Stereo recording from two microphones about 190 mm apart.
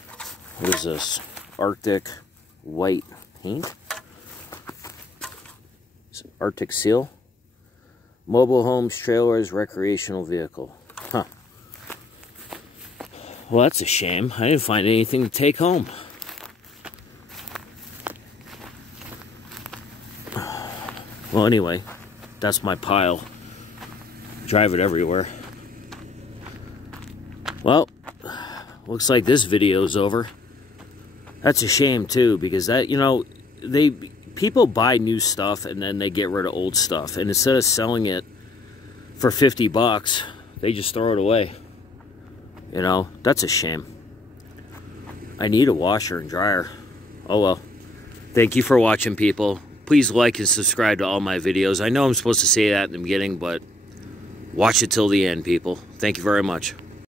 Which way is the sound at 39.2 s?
20° left (ahead or behind).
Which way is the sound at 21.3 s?
20° left (ahead or behind).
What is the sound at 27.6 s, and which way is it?
Speech, 25° left (ahead or behind).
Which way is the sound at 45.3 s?
20° left (ahead or behind).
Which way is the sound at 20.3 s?
20° left (ahead or behind).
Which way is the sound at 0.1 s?
5° left (ahead or behind).